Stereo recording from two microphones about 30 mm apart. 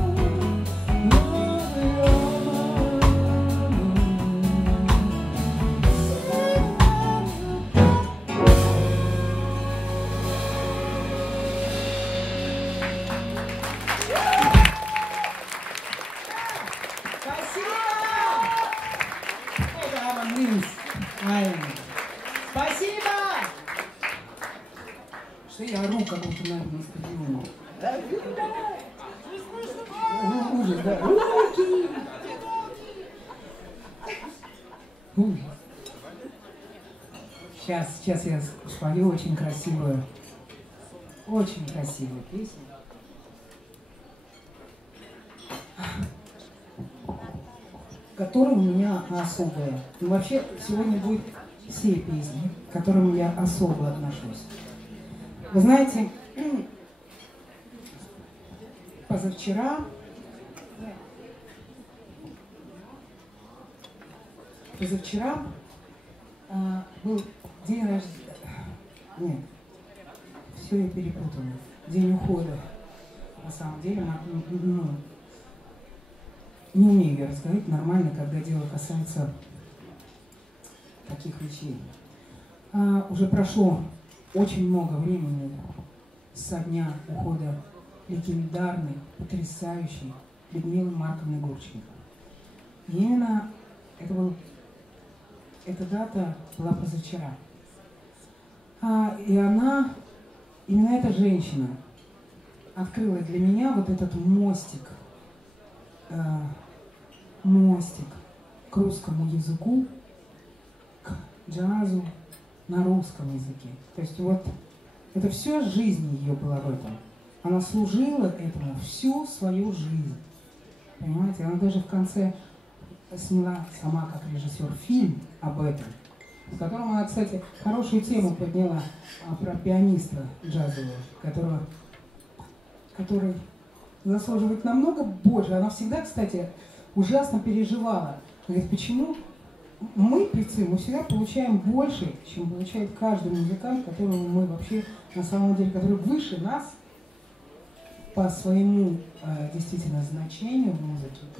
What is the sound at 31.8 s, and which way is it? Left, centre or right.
Chatter, centre.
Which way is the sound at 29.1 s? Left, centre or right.
Centre.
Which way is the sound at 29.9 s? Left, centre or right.
Centre.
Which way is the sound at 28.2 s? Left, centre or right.
Centre.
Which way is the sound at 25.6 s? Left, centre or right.
Centre.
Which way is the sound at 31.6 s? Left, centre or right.
Left.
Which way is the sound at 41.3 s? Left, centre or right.
Centre.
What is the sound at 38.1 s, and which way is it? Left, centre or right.
Speech, left.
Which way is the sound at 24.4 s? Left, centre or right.
Centre.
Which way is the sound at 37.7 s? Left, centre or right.
Left.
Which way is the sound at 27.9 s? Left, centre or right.
Centre.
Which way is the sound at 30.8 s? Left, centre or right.
Centre.